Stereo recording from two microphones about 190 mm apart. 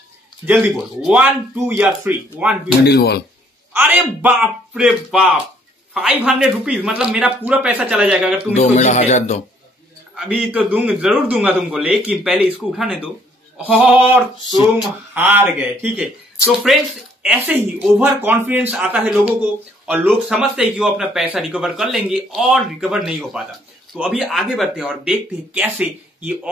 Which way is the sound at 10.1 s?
5° right (ahead or behind).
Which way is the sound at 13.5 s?
5° right (ahead or behind).